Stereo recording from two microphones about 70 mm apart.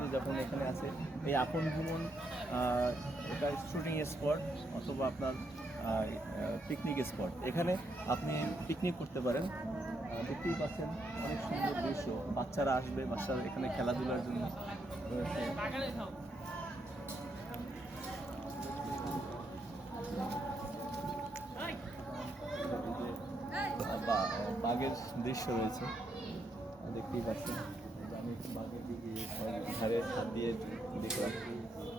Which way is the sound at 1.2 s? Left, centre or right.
Left.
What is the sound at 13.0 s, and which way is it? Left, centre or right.
Speech, left.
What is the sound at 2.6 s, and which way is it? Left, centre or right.
Speech, left.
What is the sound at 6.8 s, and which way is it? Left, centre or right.
Speech, left.